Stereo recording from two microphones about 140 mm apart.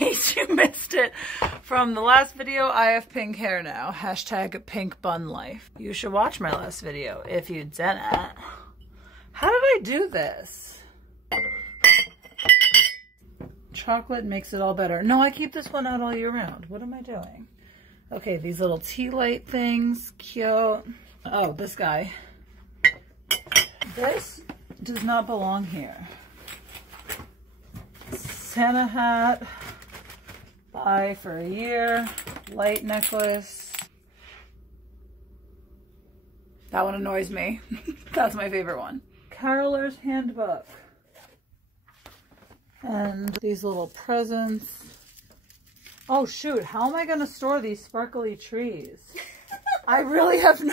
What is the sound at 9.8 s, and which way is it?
Speech, 25° right (ahead or behind).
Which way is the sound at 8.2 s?
10° left (ahead or behind).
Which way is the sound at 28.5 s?
30° right (ahead or behind).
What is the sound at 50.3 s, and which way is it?
Speech, 30° right (ahead or behind).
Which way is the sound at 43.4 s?
50° right (ahead or behind).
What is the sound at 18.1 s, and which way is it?
Speech, 40° right (ahead or behind).